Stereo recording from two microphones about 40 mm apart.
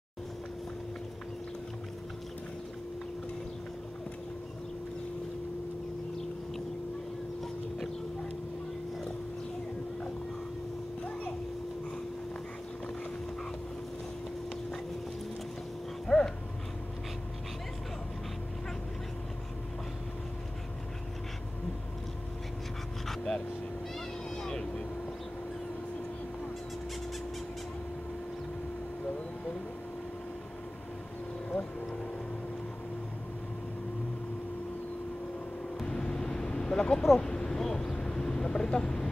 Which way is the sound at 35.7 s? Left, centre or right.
Centre.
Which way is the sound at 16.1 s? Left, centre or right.
Centre.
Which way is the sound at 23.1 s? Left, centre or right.
Centre.